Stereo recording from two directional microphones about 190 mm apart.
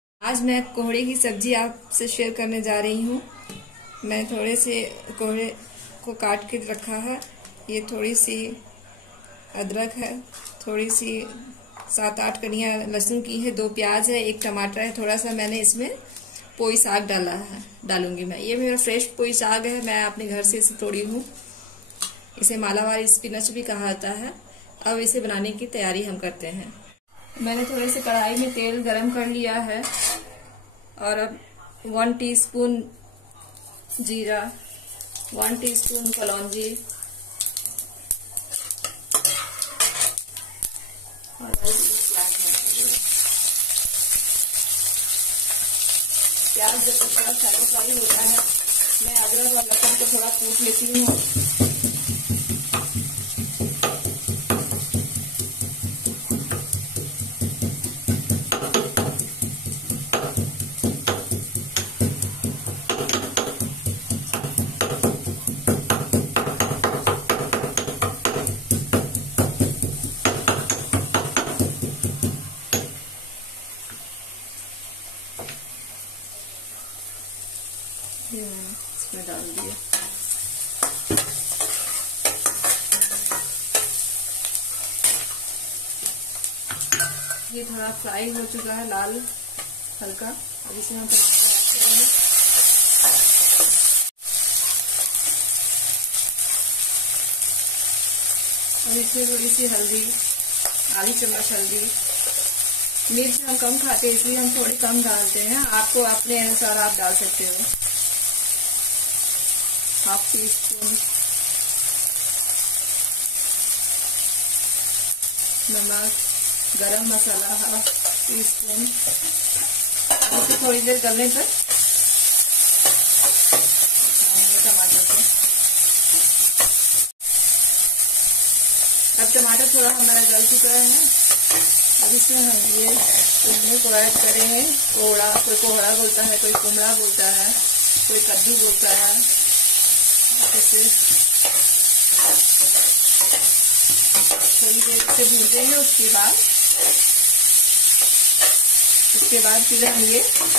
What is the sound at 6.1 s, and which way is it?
A woman's voice, 50° left (ahead or behind).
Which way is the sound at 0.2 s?
50° left (ahead or behind).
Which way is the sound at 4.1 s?
45° left (ahead or behind).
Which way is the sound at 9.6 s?
50° left (ahead or behind).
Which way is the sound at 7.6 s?
50° left (ahead or behind).